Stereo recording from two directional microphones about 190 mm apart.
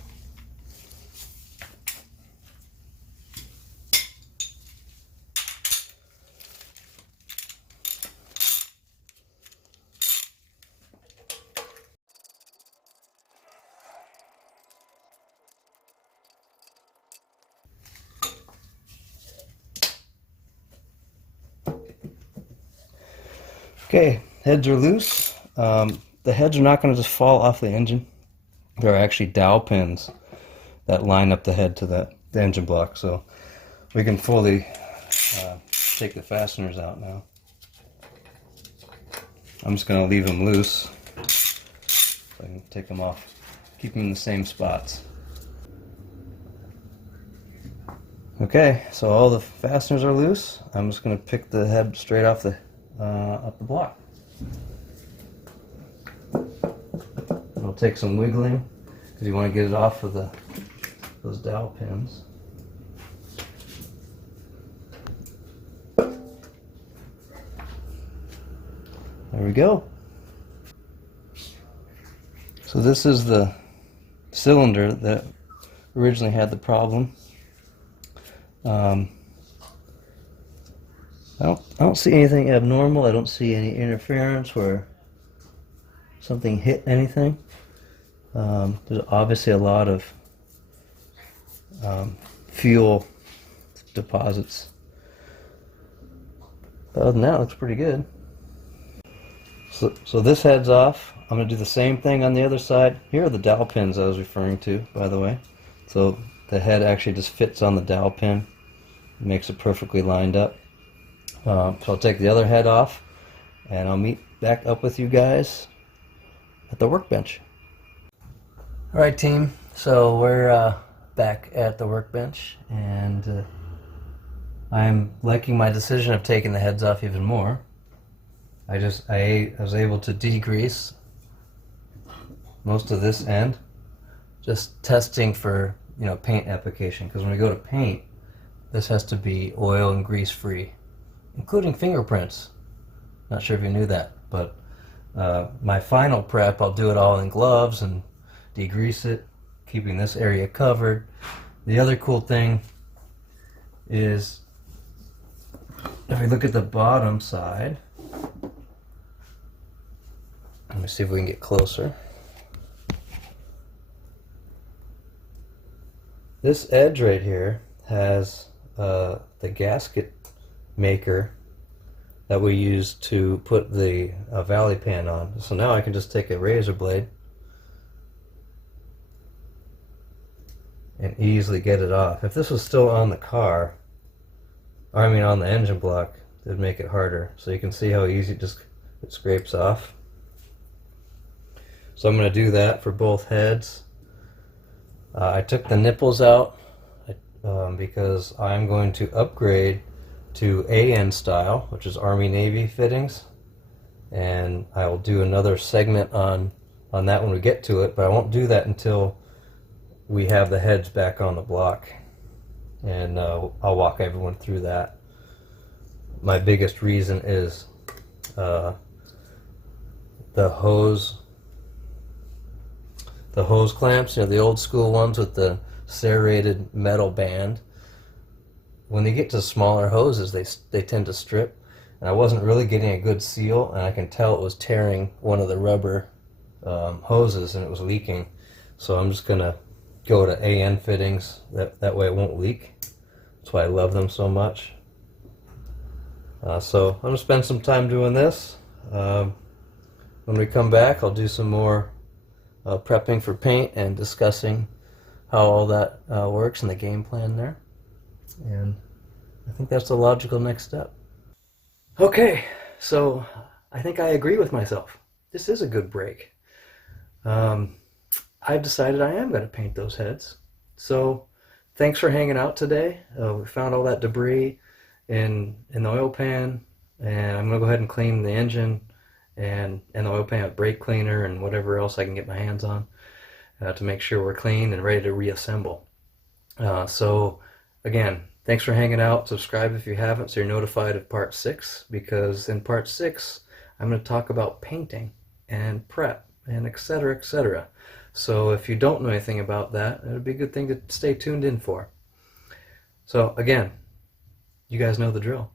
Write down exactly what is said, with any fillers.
Okay, heads are loose. Um, the heads are not going to just fall off the engine. There are actually dowel pins that line up the head to the, the engine block, so we can fully uh, take the fasteners out now. I'm just going to leave them loose so I can take them off, keep them in the same spots. Okay, so all the fasteners are loose. I'm just going to pick the head straight off the Uh, up the block. It'll take some wiggling because you want to get it off of the those dowel pins. There we go. So this is the cylinder that originally had the problem. Um, I don't, I don't see anything abnormal. I don't see any interference where something hit anything. Um, there's obviously a lot of um, fuel deposits. But other than that, it looks pretty good. So, so this head's off. I'm going to do the same thing on the other side. Here are the dowel pins I was referring to, by the way. So the head actually just fits on the dowel pin. It makes it perfectly lined up. Uh, so I'll take the other head off, and I'll meet back up with you guys at the workbench. Alright team, so we're uh, back at the workbench, and uh, I'm liking my decision of taking the heads off even more. I just I, I was able to degrease most of this end, just testing for you know paint application, because when we go to paint, this has to be oil and grease free, including fingerprints. Not sure if you knew that, but uh, my final prep, I'll do it all in gloves and degrease it, keeping this area covered. The other cool thing is, if we look at the bottom side, let me see if we can get closer. This edge right here has uh, the gasket maker that we use to put the uh, valley pan on. So now I can just take a razor blade and easily get it off. If this was still on the car, or I mean on the engine block, it would make it harder. So you can see how easy it just it scrapes off. So I'm going to do that for both heads. Uh, I took the nipples out um, because I'm going to upgrade to A N style, which is Army Navy fittings, and I will do another segment on on that when we get to it, but I won't do that until we have the heads back on the block, and uh, I'll walk everyone through that. My biggest reason is uh, the hose the hose clamps, you know, the old school ones with the serrated metal band. When they get to smaller hoses, they they tend to strip, and I wasn't really getting a good seal, and I can tell it was tearing one of the rubber um, hoses, and it was leaking. So I'm just gonna go to A N fittings. That that way it won't leak. That's why I love them so much. Uh, so I'm gonna spend some time doing this. Um, when we come back, I'll do some more uh, prepping for paint and discussing how all that uh, works and the game plan there. And I think that's the logical next step. Okay, so I think I agree with myself. This is a good break. Um, I've decided I am going to paint those heads. So thanks for hanging out today. Uh, we found all that debris in in the oil pan, and I'm going to go ahead and clean the engine and, and the oil pan with brake cleaner and whatever else I can get my hands on uh, to make sure we're clean and ready to reassemble. Uh, so again, thanks for hanging out. Subscribe if you haven't so you're notified of part six, because in part six I'm going to talk about painting and prep and etc, et cetera. So if you don't know anything about that, it would be a good thing to stay tuned in for. So again, you guys know the drill.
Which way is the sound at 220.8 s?
25° left (ahead or behind).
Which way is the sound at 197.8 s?
20° left (ahead or behind).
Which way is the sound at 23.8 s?
40° left (ahead or behind).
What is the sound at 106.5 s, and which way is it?
Speech, 45° left (ahead or behind).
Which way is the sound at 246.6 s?
30° left (ahead or behind).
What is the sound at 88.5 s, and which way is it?
Speech, 35° left (ahead or behind).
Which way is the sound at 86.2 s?
40° left (ahead or behind).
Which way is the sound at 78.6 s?
50° left (ahead or behind).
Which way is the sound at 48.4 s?
45° left (ahead or behind).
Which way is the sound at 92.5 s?
45° left (ahead or behind).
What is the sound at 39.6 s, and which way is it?
Speech, 45° left (ahead or behind).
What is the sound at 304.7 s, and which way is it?
Speech, 10° left (ahead or behind).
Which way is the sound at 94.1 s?
45° left (ahead or behind).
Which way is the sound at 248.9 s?
30° left (ahead or behind).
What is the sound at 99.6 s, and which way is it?
Speech, 35° left (ahead or behind).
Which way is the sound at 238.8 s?
30° left (ahead or behind).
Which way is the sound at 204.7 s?
20° left (ahead or behind).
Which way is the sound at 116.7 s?
40° left (ahead or behind).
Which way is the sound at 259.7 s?
20° left (ahead or behind).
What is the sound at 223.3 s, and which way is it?
Speech, 25° left (ahead or behind).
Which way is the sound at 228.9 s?
20° left (ahead or behind).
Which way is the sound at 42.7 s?
45° left (ahead or behind).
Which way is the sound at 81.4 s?
50° left (ahead or behind).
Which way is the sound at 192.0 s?
40° left (ahead or behind).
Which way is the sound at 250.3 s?
25° left (ahead or behind).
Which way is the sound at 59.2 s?
5° right (ahead or behind).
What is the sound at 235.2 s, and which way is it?
Speech, 20° left (ahead or behind).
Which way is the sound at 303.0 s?
10° left (ahead or behind).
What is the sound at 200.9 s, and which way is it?
Speech, 25° left (ahead or behind).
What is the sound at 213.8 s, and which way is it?
Speech, 20° left (ahead or behind).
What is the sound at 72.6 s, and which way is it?
Speech, 45° left (ahead or behind).